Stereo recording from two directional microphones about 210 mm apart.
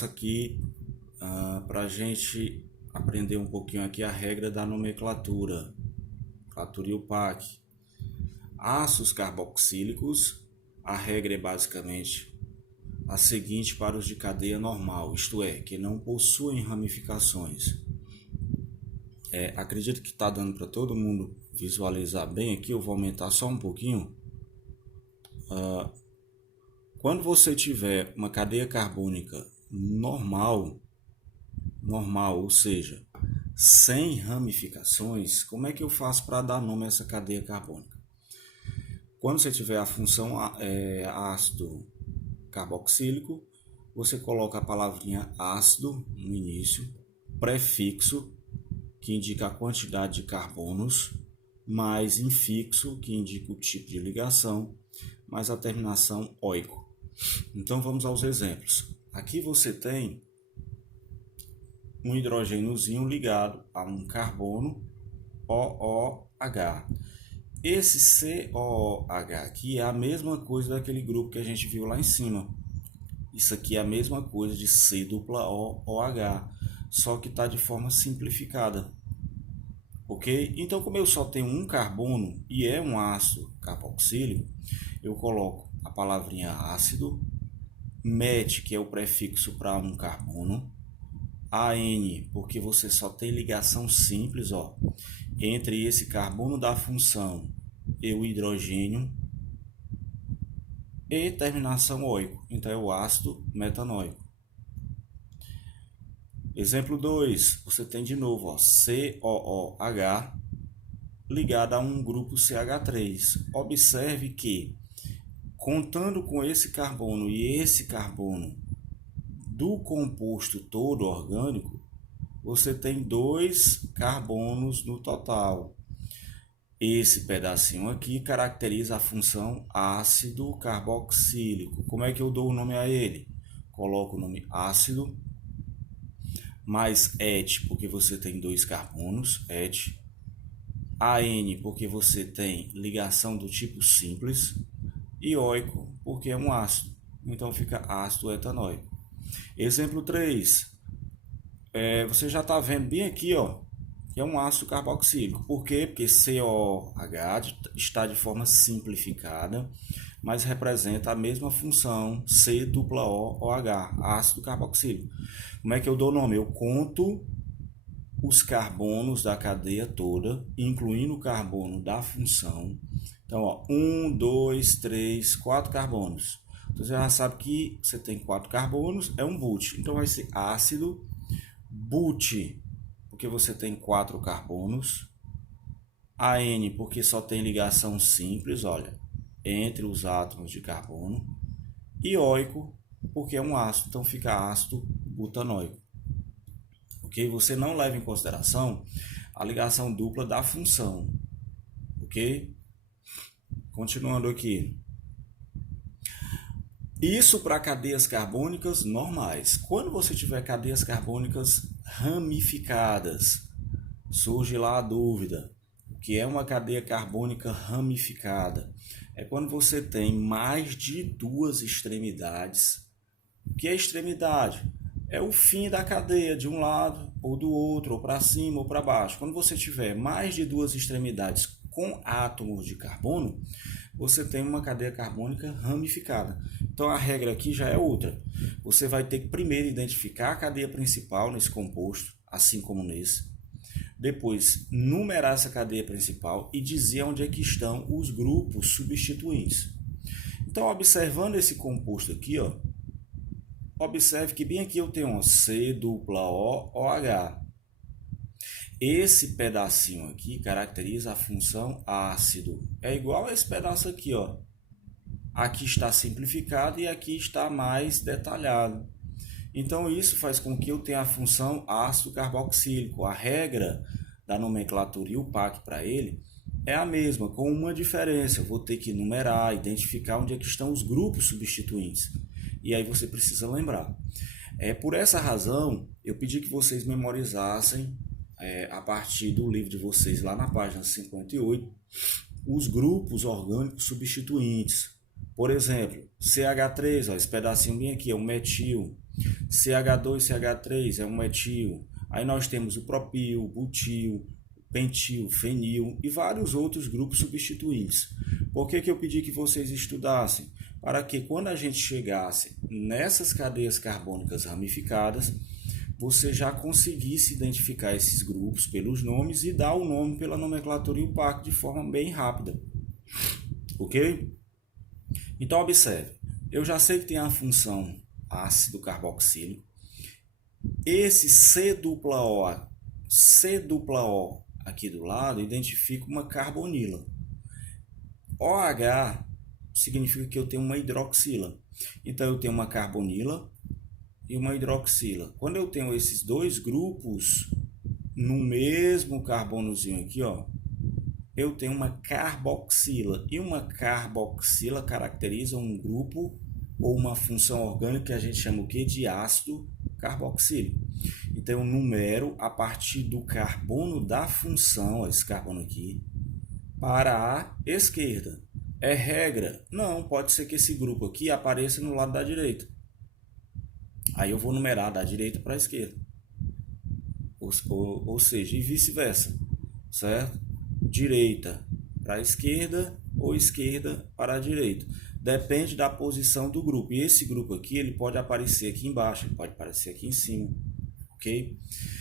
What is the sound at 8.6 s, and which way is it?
Speech, 35° right (ahead or behind).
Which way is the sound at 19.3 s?
35° right (ahead or behind).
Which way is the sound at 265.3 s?
40° right (ahead or behind).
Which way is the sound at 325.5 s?
35° right (ahead or behind).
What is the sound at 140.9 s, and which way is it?
Speech, 35° right (ahead or behind).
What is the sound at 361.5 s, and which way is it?
Speech, 40° right (ahead or behind).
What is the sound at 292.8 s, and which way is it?
Speech, 40° right (ahead or behind).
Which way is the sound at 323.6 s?
35° right (ahead or behind).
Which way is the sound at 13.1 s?
35° right (ahead or behind).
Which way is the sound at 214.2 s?
35° right (ahead or behind).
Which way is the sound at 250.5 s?
40° right (ahead or behind).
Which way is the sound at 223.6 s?
40° right (ahead or behind).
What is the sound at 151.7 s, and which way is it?
Speech, 35° right (ahead or behind).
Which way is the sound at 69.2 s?
35° right (ahead or behind).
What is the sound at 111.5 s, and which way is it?
Speech, 35° right (ahead or behind).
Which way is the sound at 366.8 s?
40° right (ahead or behind).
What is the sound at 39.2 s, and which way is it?
Speech, 30° right (ahead or behind).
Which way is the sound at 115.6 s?
35° right (ahead or behind).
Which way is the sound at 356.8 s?
35° right (ahead or behind).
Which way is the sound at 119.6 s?
40° right (ahead or behind).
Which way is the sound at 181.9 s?
35° right (ahead or behind).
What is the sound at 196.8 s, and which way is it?
Speech, 35° right (ahead or behind).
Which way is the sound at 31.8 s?
30° right (ahead or behind).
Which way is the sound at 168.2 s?
35° right (ahead or behind).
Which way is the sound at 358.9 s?
40° right (ahead or behind).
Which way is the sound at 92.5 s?
35° right (ahead or behind).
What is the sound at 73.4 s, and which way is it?
Speech, 40° right (ahead or behind).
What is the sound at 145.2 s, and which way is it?
Speech, 35° right (ahead or behind).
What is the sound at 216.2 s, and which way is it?
Speech, 30° right (ahead or behind).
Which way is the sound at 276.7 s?
35° right (ahead or behind).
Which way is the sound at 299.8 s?
40° right (ahead or behind).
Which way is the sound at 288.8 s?
40° right (ahead or behind).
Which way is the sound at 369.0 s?
40° right (ahead or behind).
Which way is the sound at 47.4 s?
30° right (ahead or behind).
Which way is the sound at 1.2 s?
35° right (ahead or behind).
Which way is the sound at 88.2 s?
35° right (ahead or behind).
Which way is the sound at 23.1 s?
30° right (ahead or behind).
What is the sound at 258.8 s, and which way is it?
Speech, 40° right (ahead or behind).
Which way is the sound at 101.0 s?
35° right (ahead or behind).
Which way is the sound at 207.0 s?
35° right (ahead or behind).